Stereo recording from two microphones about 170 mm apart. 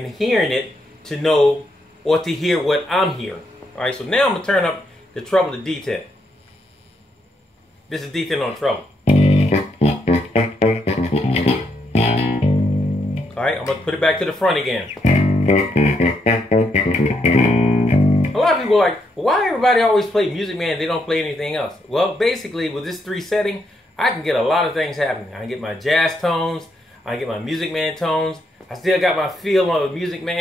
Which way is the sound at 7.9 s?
Centre (ahead or behind).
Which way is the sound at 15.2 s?
40° left (ahead or behind).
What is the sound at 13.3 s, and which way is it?
Speech, 5° left (ahead or behind).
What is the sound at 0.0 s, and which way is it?
Speech, centre (ahead or behind).